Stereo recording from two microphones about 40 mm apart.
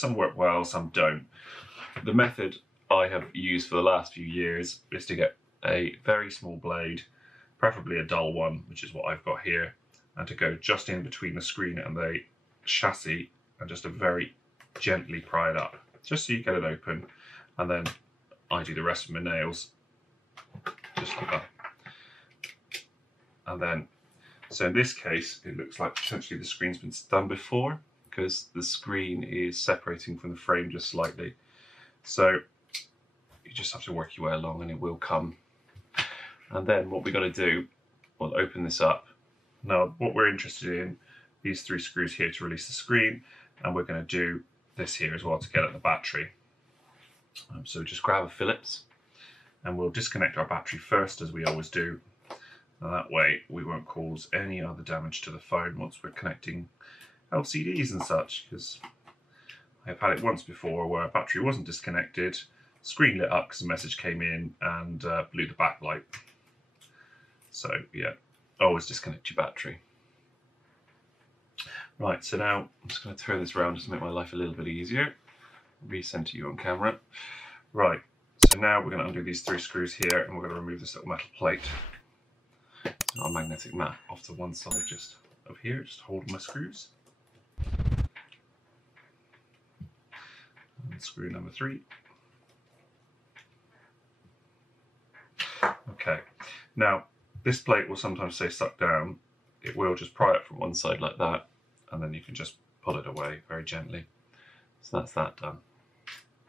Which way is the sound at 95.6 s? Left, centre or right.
Centre.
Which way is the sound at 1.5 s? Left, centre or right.
Centre.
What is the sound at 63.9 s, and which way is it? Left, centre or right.
Speech, centre.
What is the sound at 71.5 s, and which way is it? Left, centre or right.
Speech, centre.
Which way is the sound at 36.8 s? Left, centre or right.
Centre.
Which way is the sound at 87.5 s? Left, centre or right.
Centre.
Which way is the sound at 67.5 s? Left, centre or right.
Centre.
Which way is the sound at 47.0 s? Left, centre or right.
Centre.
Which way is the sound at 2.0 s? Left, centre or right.
Centre.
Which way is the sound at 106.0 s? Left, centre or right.
Centre.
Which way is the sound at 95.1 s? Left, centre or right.
Centre.